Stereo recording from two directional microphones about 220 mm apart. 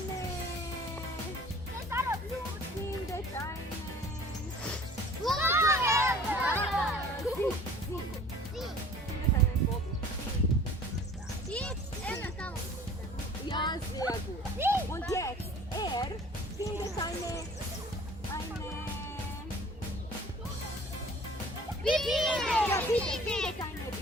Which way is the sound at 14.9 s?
10° left (ahead or behind).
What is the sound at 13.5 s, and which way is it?
Music, 20° left (ahead or behind).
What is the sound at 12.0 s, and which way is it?
Music, 5° left (ahead or behind).